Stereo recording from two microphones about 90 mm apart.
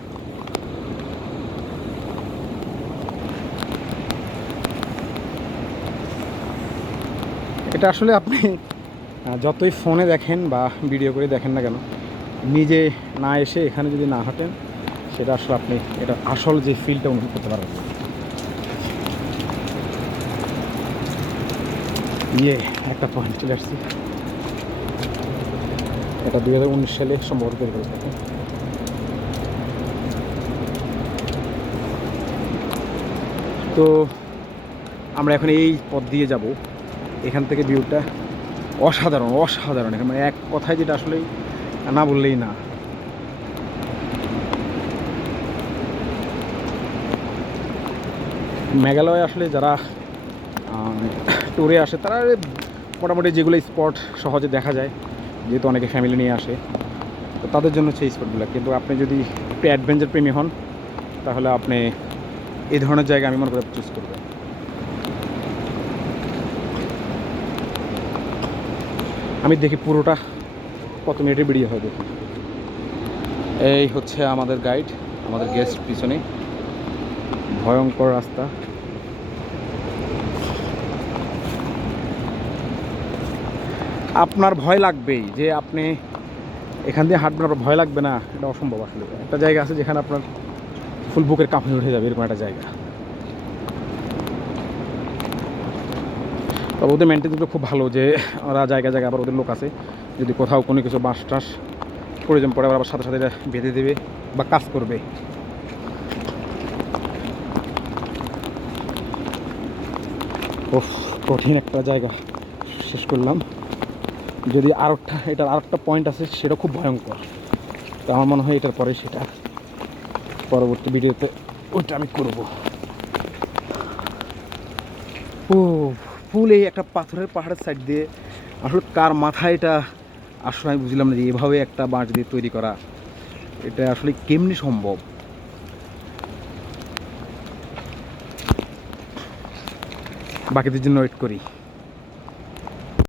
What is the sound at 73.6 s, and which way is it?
Speech, 40° right (ahead or behind).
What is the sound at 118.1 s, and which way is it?
Speech, 85° right.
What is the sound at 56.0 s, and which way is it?
Speech, 50° right (ahead or behind).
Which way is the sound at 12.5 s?
55° right (ahead or behind).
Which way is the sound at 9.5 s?
85° right.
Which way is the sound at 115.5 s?
75° right (ahead or behind).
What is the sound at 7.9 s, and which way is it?
Speech, 65° right (ahead or behind).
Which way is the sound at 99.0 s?
30° right (ahead or behind).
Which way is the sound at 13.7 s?
50° right (ahead or behind).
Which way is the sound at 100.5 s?
60° right (ahead or behind).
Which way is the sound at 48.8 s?
60° right (ahead or behind).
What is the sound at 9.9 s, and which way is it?
Speech, 60° right (ahead or behind).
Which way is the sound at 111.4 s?
90° right.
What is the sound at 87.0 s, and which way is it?
Speech, 40° right (ahead or behind).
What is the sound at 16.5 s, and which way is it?
Speech, 45° right (ahead or behind).